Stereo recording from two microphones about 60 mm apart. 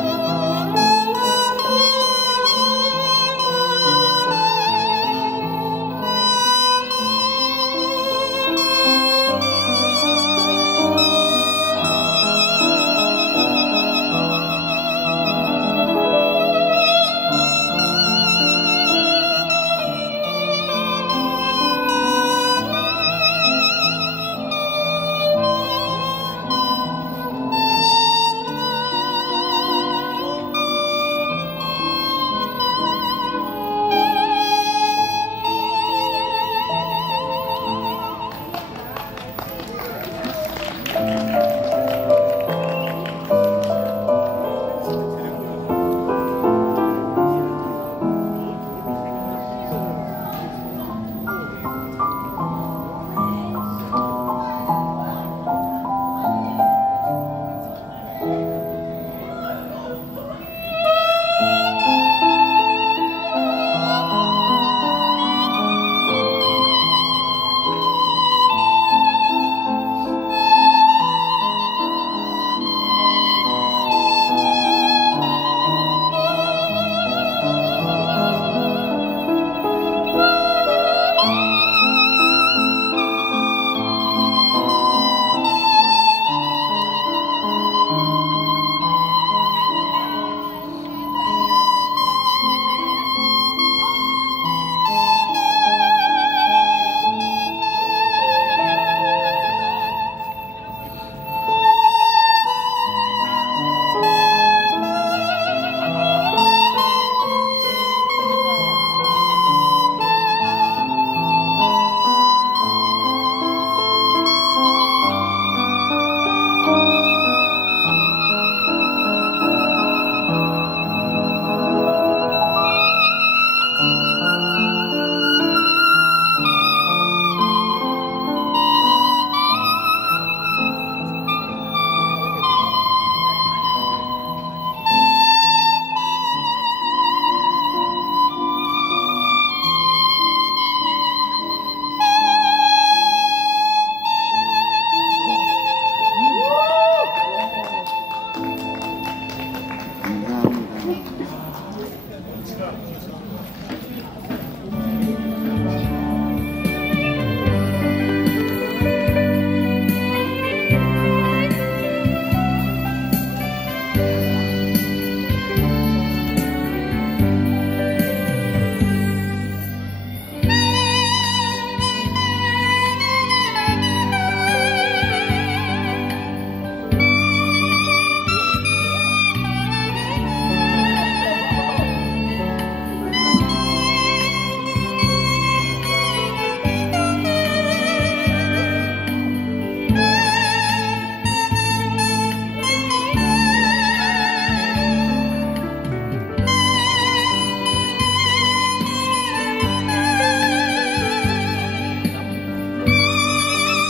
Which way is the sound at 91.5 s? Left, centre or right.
Right.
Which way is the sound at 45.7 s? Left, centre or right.
Right.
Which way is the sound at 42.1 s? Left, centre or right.
Right.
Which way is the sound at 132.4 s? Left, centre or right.
Right.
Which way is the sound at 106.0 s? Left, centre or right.
Right.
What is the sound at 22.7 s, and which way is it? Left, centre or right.
Music, right.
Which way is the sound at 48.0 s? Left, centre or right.
Right.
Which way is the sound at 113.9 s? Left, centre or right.
Right.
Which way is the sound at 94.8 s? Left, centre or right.
Right.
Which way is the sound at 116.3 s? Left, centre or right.
Right.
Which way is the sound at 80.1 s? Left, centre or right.
Right.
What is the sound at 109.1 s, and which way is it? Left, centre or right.
Music, right.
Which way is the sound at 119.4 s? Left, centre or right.
Right.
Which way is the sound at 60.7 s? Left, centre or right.
Right.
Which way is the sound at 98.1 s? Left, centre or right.
Right.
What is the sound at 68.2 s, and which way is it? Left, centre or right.
Music, right.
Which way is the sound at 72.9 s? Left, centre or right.
Right.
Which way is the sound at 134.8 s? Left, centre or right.
Right.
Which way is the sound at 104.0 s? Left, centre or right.
Right.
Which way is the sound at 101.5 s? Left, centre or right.
Right.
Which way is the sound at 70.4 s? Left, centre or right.
Right.